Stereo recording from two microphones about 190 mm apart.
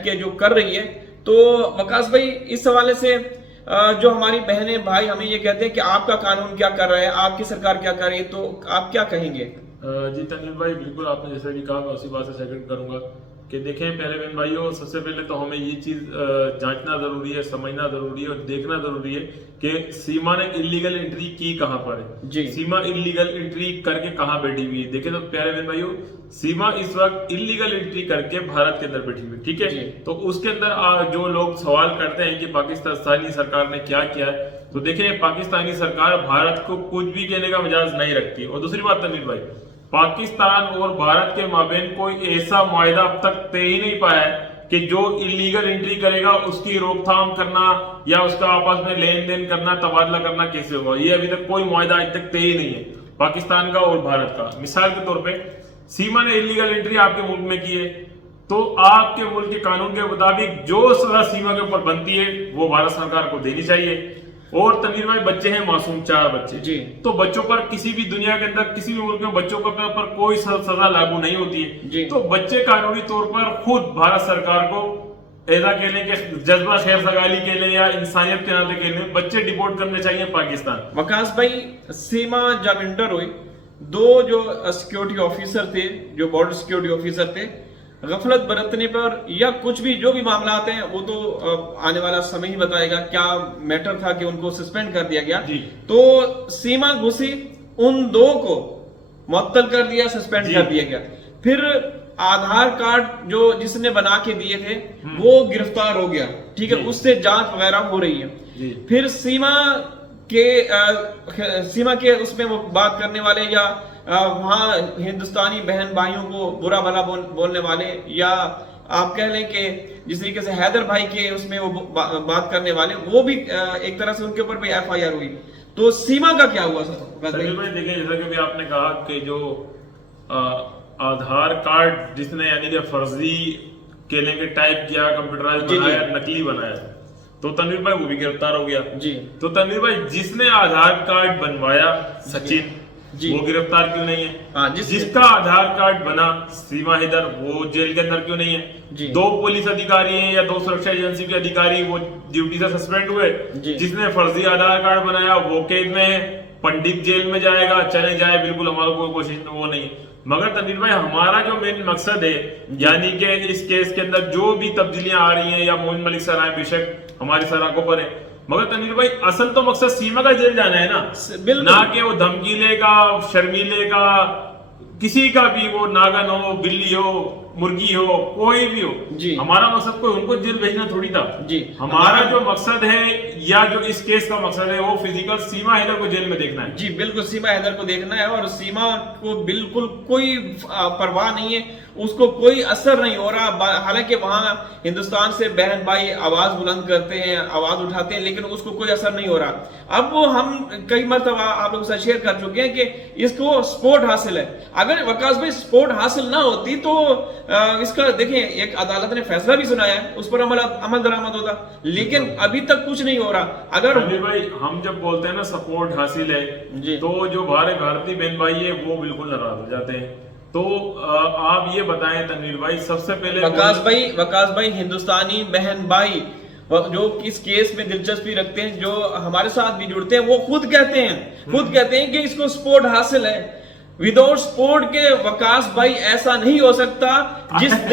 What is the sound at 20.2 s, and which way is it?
A man's voice, 10° left (ahead or behind).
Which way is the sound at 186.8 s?
5° right (ahead or behind).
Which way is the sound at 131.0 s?
15° left (ahead or behind).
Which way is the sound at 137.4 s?
15° left (ahead or behind).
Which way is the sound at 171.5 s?
5° right (ahead or behind).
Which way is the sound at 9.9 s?
15° left (ahead or behind).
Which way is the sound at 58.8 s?
15° left (ahead or behind).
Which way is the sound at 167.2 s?
15° left (ahead or behind).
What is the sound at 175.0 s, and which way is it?
A man's voice, 15° left (ahead or behind).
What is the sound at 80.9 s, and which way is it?
A man's voice, 10° right (ahead or behind).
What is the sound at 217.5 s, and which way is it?
A man's voice, 15° left (ahead or behind).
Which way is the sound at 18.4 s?
15° left (ahead or behind).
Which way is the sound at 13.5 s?
10° left (ahead or behind).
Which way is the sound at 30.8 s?
15° left (ahead or behind).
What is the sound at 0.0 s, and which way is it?
A man's voice, 10° right (ahead or behind).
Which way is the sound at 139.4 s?
15° left (ahead or behind).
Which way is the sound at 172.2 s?
15° left (ahead or behind).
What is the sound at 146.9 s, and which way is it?
Speech, 15° left (ahead or behind).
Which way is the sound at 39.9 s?
15° left (ahead or behind).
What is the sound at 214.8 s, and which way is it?
A man's voice, 15° left (ahead or behind).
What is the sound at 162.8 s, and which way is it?
Speech, 15° left (ahead or behind).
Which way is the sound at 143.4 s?
15° left (ahead or behind).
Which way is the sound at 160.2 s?
15° left (ahead or behind).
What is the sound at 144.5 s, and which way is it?
Speech, 10° right (ahead or behind).